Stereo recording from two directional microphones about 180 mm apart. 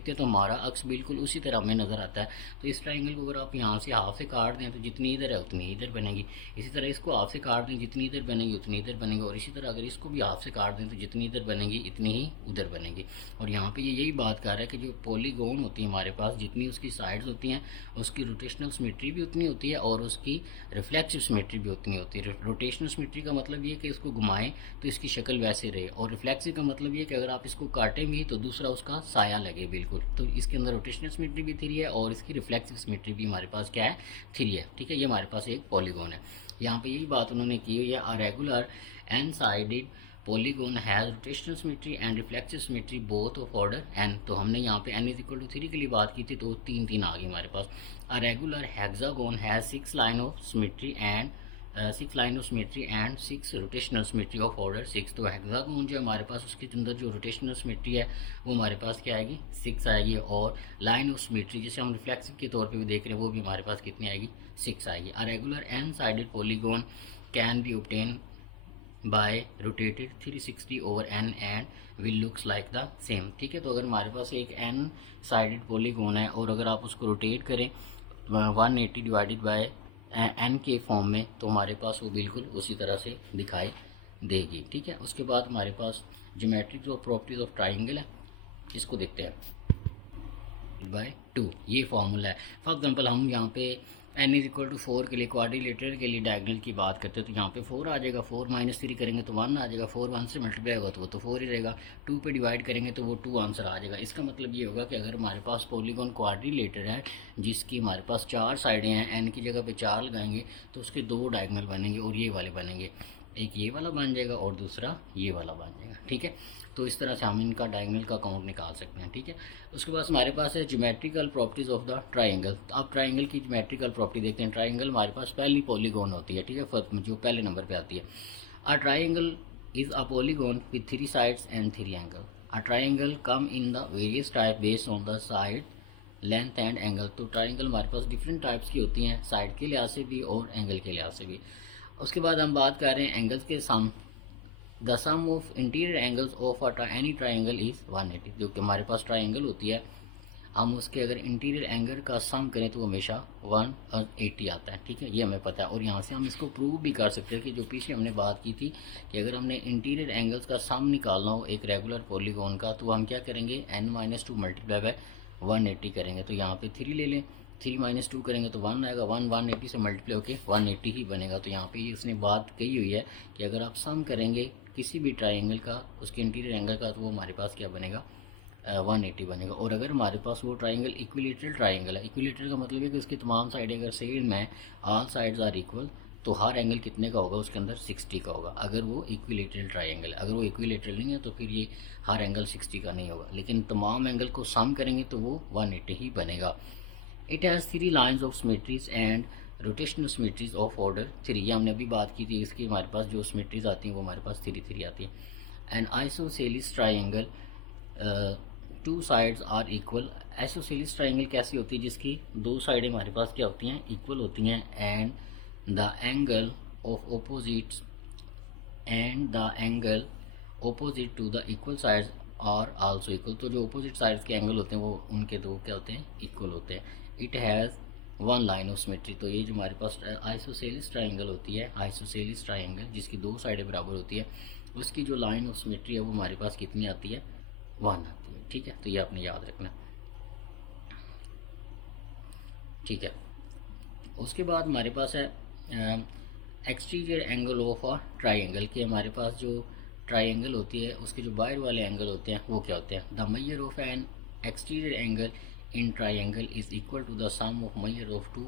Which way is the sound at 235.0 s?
50° right (ahead or behind).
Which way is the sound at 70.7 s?
50° right (ahead or behind).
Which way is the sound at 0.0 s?
50° right (ahead or behind).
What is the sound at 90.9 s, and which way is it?
Speech, 50° right (ahead or behind).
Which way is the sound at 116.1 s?
55° right (ahead or behind).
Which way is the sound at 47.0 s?
55° right (ahead or behind).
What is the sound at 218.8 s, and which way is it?
Speech, 35° right (ahead or behind).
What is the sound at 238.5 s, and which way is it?
Speech, 55° right (ahead or behind).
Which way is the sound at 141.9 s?
50° right (ahead or behind).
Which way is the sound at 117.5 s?
45° right (ahead or behind).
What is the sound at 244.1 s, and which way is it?
Speech, 55° right (ahead or behind).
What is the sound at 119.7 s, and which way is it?
Speech, 65° right (ahead or behind).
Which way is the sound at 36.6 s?
45° right (ahead or behind).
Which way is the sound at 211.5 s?
40° right (ahead or behind).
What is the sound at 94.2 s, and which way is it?
Speech, 55° right (ahead or behind).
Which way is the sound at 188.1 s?
45° right (ahead or behind).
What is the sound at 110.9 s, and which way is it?
Speech, 40° right (ahead or behind).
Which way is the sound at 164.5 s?
45° right (ahead or behind).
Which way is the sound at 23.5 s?
55° right (ahead or behind).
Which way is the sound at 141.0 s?
50° right (ahead or behind).